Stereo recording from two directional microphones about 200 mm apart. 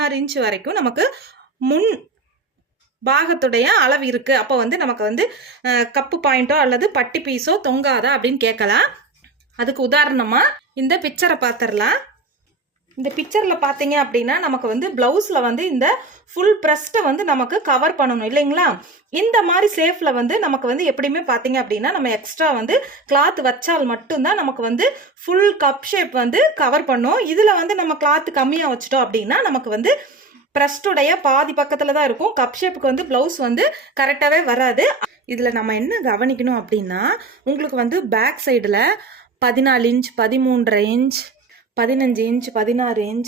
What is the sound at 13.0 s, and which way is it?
Speech, 40° right (ahead or behind).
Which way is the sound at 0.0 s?
55° right (ahead or behind).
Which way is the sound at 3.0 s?
55° right (ahead or behind).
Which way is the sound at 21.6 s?
45° right (ahead or behind).